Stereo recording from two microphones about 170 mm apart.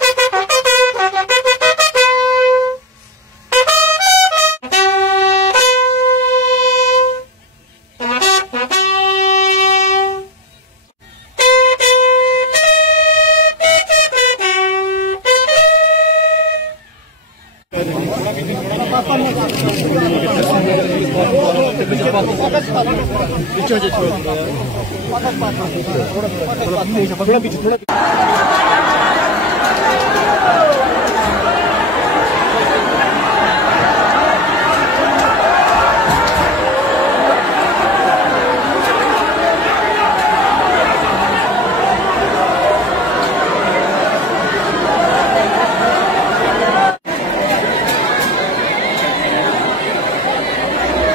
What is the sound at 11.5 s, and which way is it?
Music, 45° left (ahead or behind).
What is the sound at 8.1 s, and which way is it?
Wind instrument, 35° left (ahead or behind).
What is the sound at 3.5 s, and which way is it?
Trumpet, 15° right (ahead or behind).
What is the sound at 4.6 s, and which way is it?
Music, 40° left (ahead or behind).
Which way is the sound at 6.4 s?
40° left (ahead or behind).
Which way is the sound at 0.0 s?
15° right (ahead or behind).